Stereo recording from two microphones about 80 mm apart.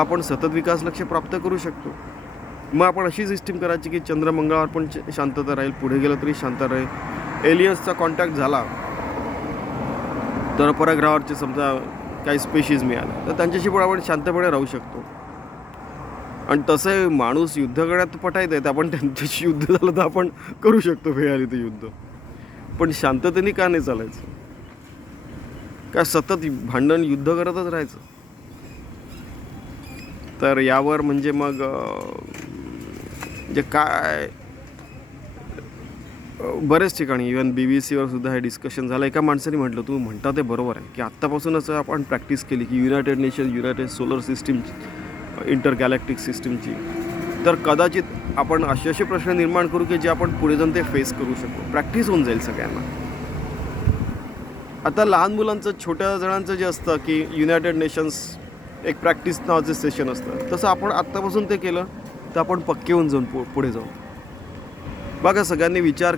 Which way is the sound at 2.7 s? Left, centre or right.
Centre.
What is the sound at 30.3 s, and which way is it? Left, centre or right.
Speech, centre.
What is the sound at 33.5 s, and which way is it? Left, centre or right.
Speech, centre.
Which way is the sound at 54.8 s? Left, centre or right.
Centre.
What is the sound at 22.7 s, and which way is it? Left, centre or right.
Speech, centre.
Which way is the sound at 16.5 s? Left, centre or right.
Centre.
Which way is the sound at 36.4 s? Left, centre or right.
Centre.